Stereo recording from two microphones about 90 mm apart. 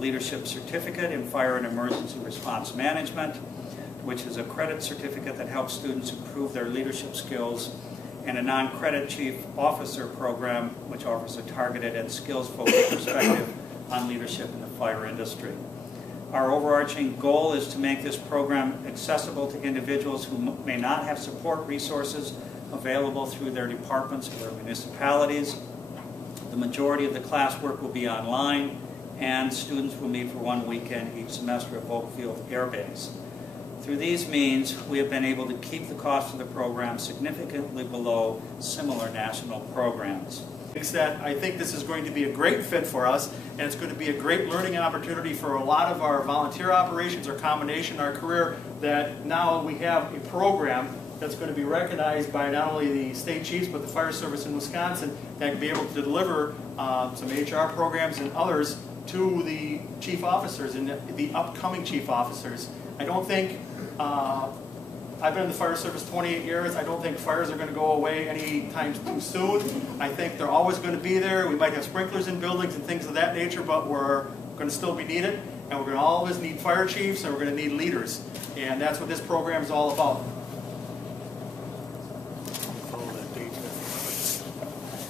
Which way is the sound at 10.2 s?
5° left (ahead or behind).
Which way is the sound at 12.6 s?
15° left (ahead or behind).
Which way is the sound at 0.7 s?
Centre (ahead or behind).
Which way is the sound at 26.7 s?
5° left (ahead or behind).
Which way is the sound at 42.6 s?
5° left (ahead or behind).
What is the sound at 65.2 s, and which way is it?
Speech, 5° left (ahead or behind).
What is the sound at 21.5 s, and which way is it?
A man's voice, 5° left (ahead or behind).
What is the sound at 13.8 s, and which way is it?
Speech, centre (ahead or behind).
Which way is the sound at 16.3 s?
5° left (ahead or behind).